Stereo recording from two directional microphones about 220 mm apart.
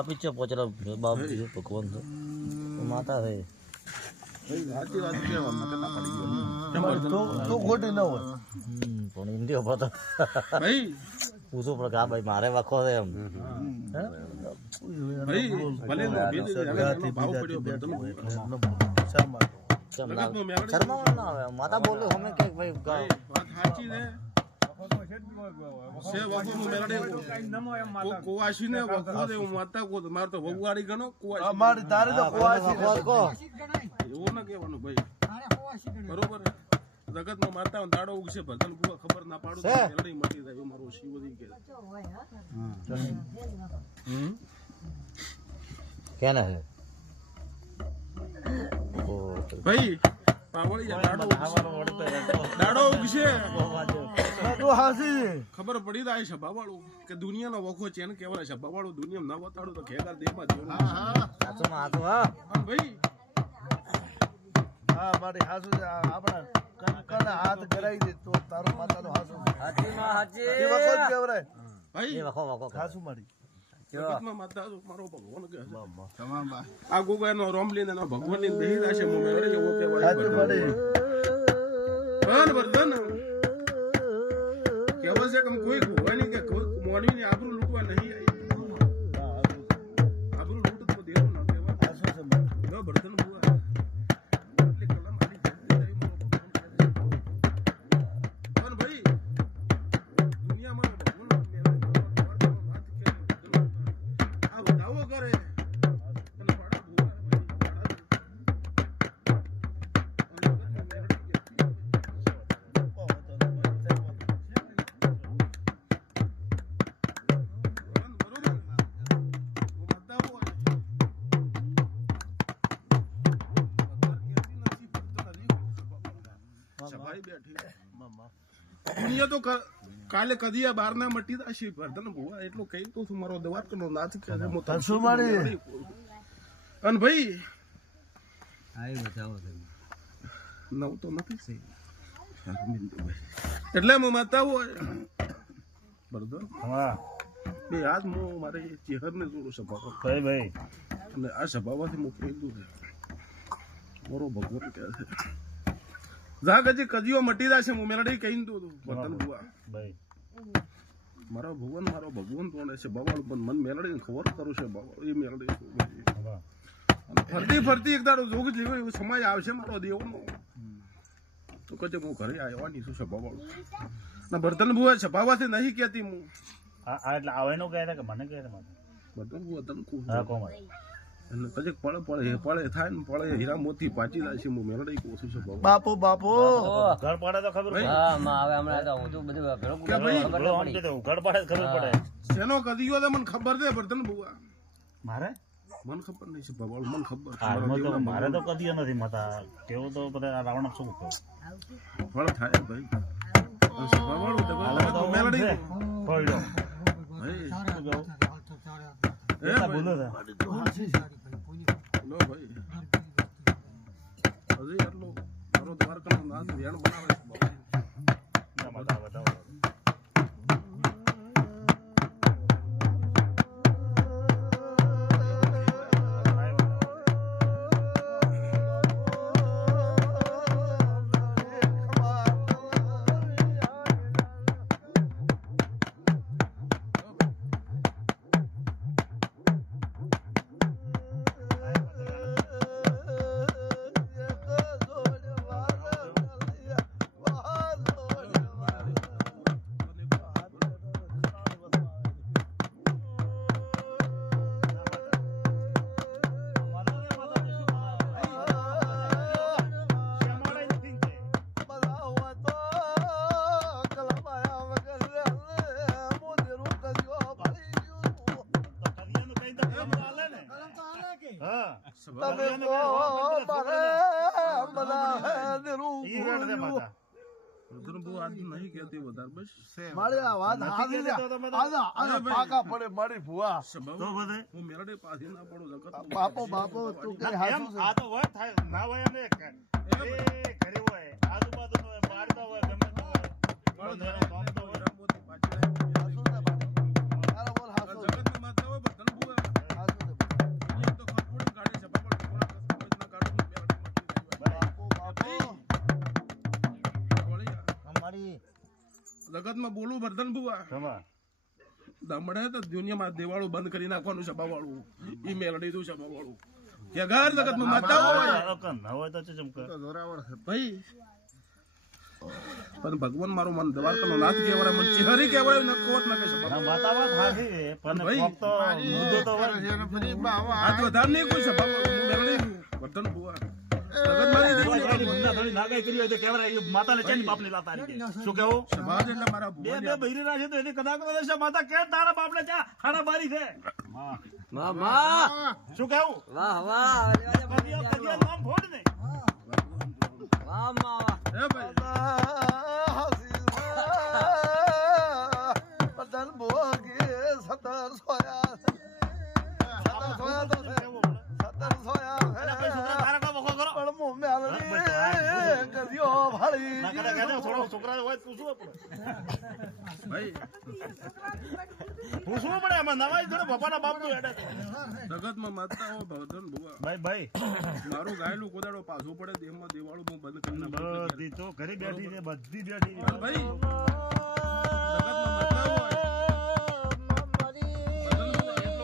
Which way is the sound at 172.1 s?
15° right (ahead or behind).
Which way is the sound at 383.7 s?
25° right (ahead or behind).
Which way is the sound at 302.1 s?
Centre (ahead or behind).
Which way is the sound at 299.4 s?
Centre (ahead or behind).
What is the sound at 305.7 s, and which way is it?
Music, centre (ahead or behind).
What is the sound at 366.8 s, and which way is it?
A man's voice, 20° right (ahead or behind).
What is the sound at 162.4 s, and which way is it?
A man's voice, 10° right (ahead or behind).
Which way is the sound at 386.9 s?
Centre (ahead or behind).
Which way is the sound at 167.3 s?
15° right (ahead or behind).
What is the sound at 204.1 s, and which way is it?
Speech, 15° right (ahead or behind).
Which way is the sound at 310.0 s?
15° right (ahead or behind).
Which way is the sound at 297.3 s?
Centre (ahead or behind).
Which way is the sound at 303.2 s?
Centre (ahead or behind).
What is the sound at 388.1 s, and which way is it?
Music, centre (ahead or behind).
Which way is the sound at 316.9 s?
15° right (ahead or behind).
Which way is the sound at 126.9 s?
10° right (ahead or behind).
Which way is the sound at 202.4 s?
15° right (ahead or behind).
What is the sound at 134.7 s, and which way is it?
Speech, 10° left (ahead or behind).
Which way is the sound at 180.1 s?
15° right (ahead or behind).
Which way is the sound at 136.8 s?
10° right (ahead or behind).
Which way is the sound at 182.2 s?
10° right (ahead or behind).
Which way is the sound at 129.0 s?
15° right (ahead or behind).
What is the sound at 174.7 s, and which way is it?
A man's voice, 15° right (ahead or behind).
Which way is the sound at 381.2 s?
15° right (ahead or behind).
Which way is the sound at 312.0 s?
10° right (ahead or behind).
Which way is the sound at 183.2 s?
15° right (ahead or behind).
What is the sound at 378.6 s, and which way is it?
Speech, 20° left (ahead or behind).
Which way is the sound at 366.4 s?
5° right (ahead or behind).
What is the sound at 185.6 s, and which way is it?
Speech, 5° left (ahead or behind).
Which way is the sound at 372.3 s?
20° right (ahead or behind).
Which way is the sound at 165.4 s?
10° left (ahead or behind).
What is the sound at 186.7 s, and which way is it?
Speech, 20° right (ahead or behind).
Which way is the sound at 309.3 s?
15° right (ahead or behind).